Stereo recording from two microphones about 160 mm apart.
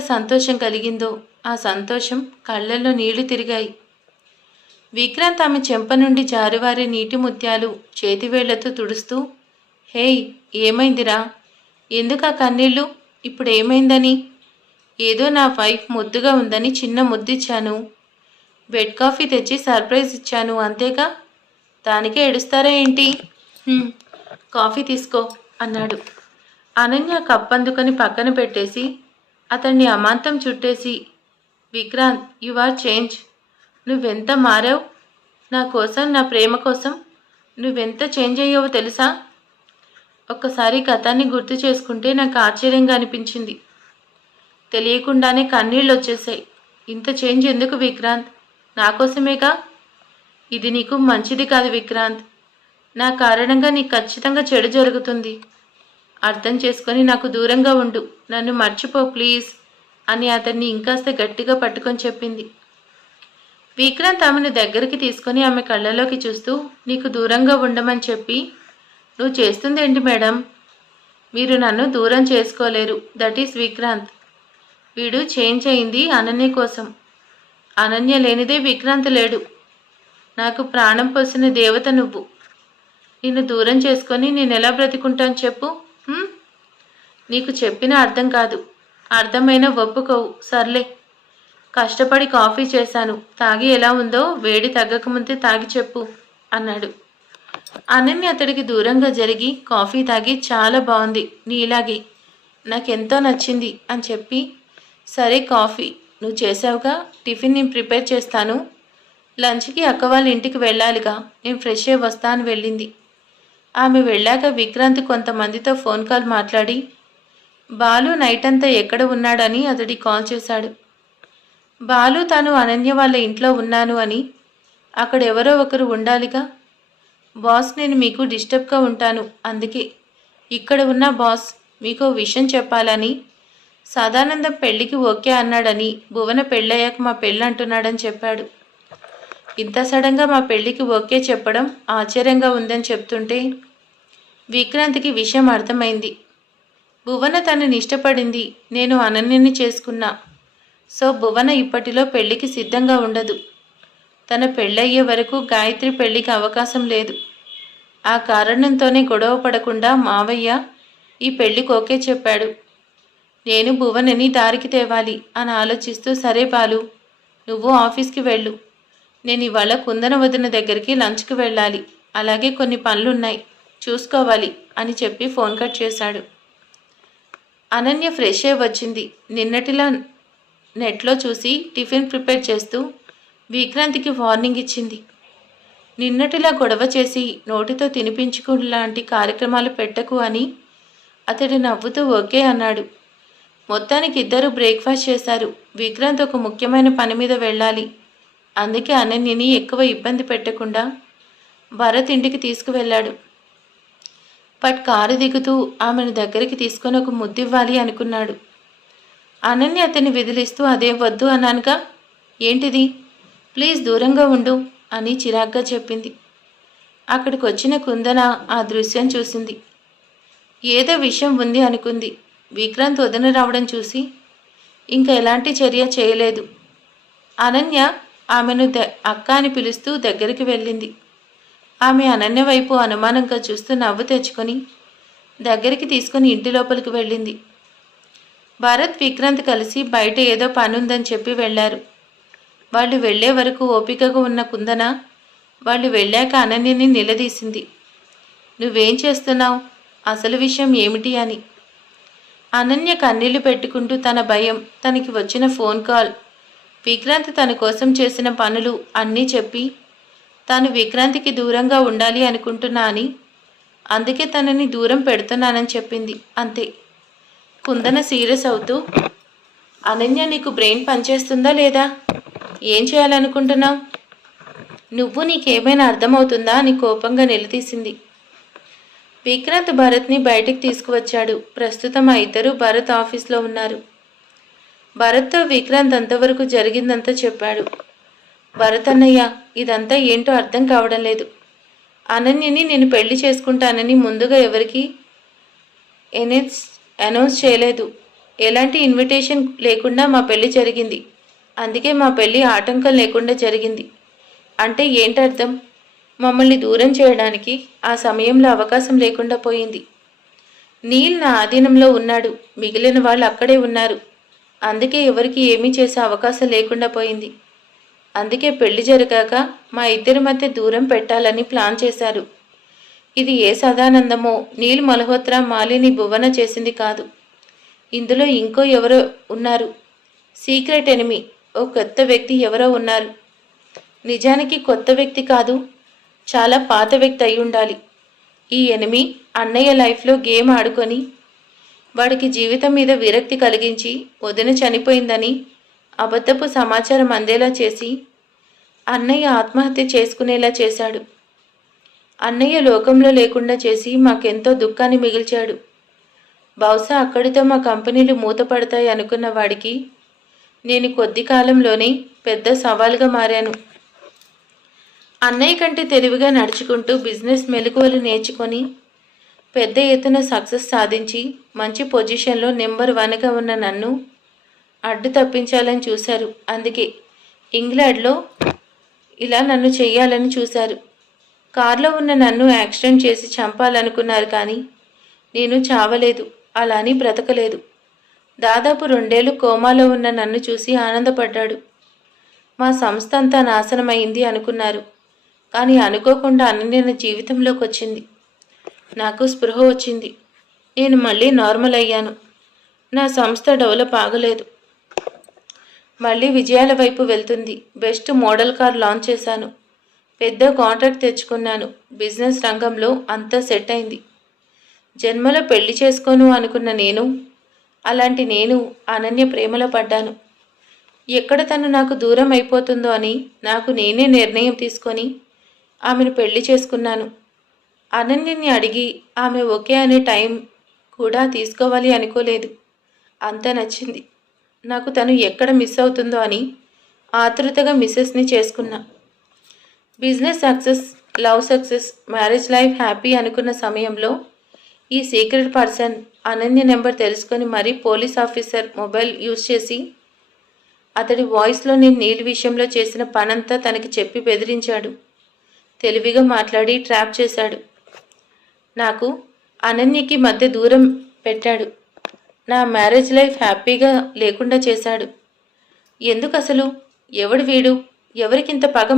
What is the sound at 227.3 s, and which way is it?
Speech, 5° right (ahead or behind).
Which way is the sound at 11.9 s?
35° left (ahead or behind).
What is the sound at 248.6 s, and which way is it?
A woman's voice, 5° right (ahead or behind).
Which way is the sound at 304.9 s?
10° right (ahead or behind).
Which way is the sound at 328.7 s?
10° right (ahead or behind).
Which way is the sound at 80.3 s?
10° right (ahead or behind).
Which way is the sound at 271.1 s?
5° right (ahead or behind).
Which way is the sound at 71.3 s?
5° right (ahead or behind).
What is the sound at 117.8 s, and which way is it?
A woman's voice, 5° right (ahead or behind).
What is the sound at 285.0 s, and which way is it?
Speech, 10° right (ahead or behind).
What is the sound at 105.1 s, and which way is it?
A woman's voice, 5° right (ahead or behind).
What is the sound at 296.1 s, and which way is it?
Speech, 10° right (ahead or behind).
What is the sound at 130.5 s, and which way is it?
A woman's voice, 5° right (ahead or behind).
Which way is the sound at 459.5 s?
10° right (ahead or behind).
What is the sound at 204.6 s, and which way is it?
Speech, 5° right (ahead or behind).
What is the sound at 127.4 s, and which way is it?
A woman's voice, 5° right (ahead or behind).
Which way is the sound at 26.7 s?
10° right (ahead or behind).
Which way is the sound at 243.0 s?
5° right (ahead or behind).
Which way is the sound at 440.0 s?
10° right (ahead or behind).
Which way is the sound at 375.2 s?
10° right (ahead or behind).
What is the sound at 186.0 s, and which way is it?
A woman's voice, 5° right (ahead or behind).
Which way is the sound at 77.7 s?
10° right (ahead or behind).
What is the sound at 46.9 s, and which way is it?
Speech, 10° right (ahead or behind).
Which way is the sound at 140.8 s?
5° right (ahead or behind).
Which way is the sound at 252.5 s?
5° right (ahead or behind).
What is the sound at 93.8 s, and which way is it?
A woman's voice, 5° right (ahead or behind).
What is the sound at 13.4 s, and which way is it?
A woman's voice, 5° right (ahead or behind).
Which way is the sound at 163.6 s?
Centre (ahead or behind).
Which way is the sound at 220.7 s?
5° right (ahead or behind).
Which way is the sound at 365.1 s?
10° right (ahead or behind).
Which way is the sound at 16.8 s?
5° right (ahead or behind).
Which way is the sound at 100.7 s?
35° left (ahead or behind).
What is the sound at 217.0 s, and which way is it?
A woman's voice, 5° right (ahead or behind).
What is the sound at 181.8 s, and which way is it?
Speech, 5° right (ahead or behind).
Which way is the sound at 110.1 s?
5° right (ahead or behind).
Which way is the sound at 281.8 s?
10° right (ahead or behind).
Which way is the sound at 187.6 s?
5° right (ahead or behind).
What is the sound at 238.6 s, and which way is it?
A woman's voice, 5° right (ahead or behind).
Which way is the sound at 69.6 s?
10° right (ahead or behind).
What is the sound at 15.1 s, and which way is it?
A woman's voice, 5° right (ahead or behind).